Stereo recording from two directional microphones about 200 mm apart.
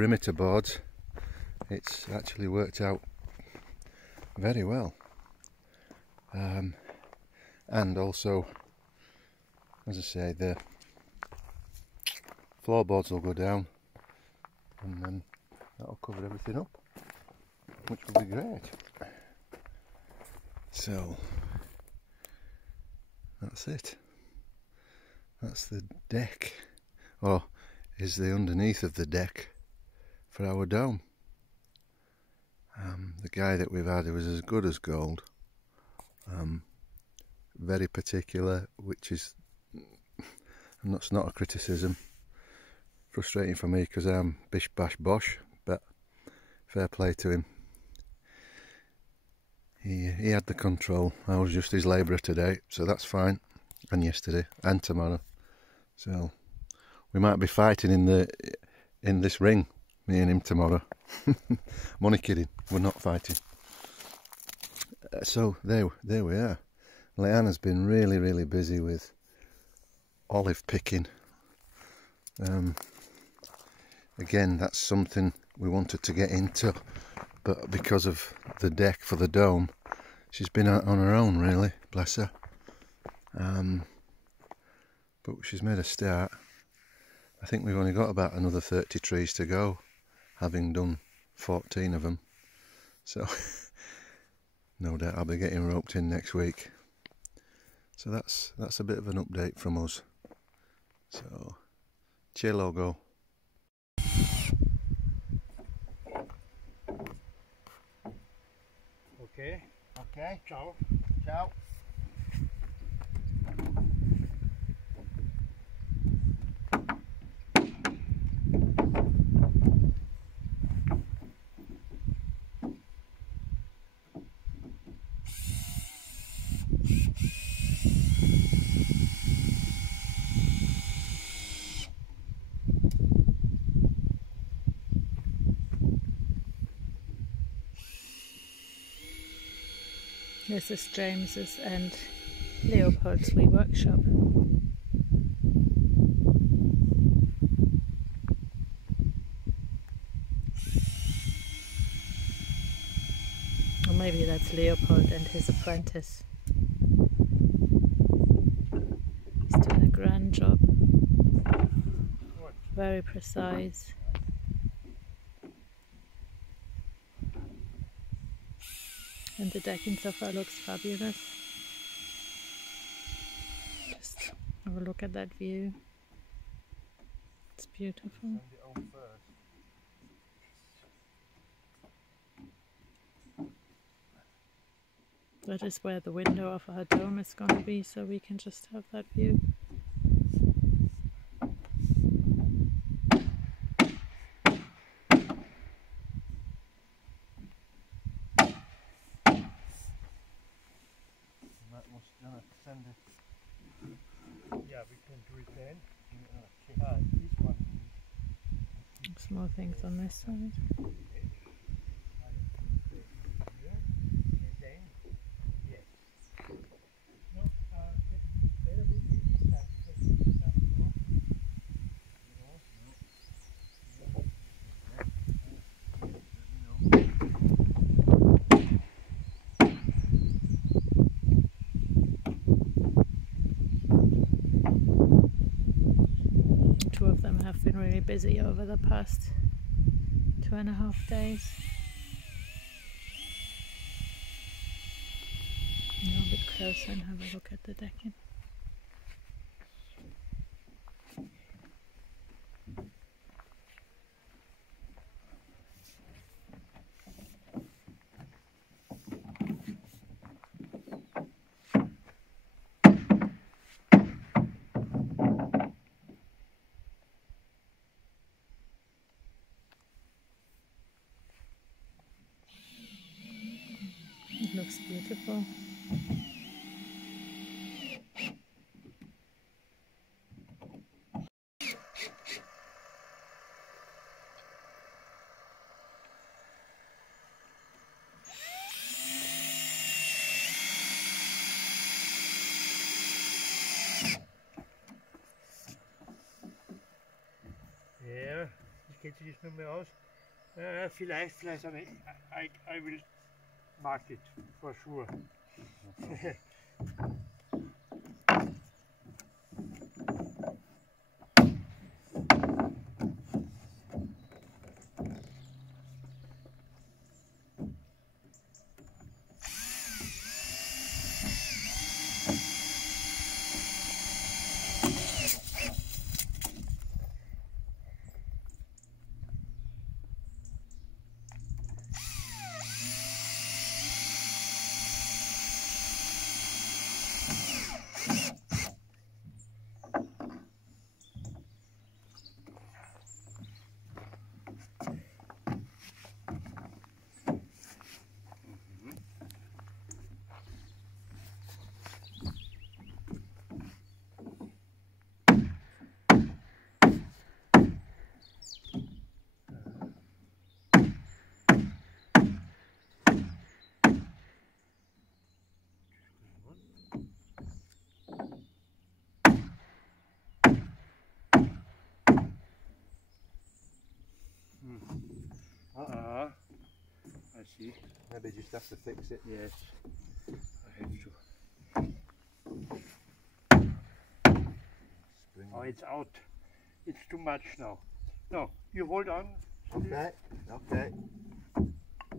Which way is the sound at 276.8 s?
10° left (ahead or behind).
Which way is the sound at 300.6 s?
Centre (ahead or behind).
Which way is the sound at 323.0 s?
Centre (ahead or behind).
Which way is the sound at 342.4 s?
Centre (ahead or behind).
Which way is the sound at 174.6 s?
Centre (ahead or behind).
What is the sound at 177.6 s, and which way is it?
Speech, 5° left (ahead or behind).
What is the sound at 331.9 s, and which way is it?
Dental drill, 5° right (ahead or behind).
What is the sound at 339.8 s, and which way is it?
Rowboat, 5° right (ahead or behind).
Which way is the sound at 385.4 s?
Centre (ahead or behind).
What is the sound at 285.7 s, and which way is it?
Vehicle, 25° right (ahead or behind).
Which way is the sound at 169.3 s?
5° right (ahead or behind).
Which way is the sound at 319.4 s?
Centre (ahead or behind).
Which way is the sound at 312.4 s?
5° right (ahead or behind).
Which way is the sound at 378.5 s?
10° right (ahead or behind).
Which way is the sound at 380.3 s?
5° right (ahead or behind).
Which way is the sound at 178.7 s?
10° right (ahead or behind).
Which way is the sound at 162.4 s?
Centre (ahead or behind).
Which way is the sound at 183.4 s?
Centre (ahead or behind).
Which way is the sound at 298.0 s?
5° right (ahead or behind).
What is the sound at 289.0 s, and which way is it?
Helicopter, 15° left (ahead or behind).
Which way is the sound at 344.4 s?
5° right (ahead or behind).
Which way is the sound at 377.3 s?
Centre (ahead or behind).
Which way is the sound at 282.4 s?
Centre (ahead or behind).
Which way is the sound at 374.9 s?
5° right (ahead or behind).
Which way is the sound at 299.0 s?
5° right (ahead or behind).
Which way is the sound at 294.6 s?
5° left (ahead or behind).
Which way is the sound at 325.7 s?
10° left (ahead or behind).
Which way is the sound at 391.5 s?
5° left (ahead or behind).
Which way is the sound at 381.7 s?
5° right (ahead or behind).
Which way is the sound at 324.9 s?
Centre (ahead or behind).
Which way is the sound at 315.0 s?
5° left (ahead or behind).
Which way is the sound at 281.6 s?
55° left (ahead or behind).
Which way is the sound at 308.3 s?
Centre (ahead or behind).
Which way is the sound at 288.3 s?
25° left (ahead or behind).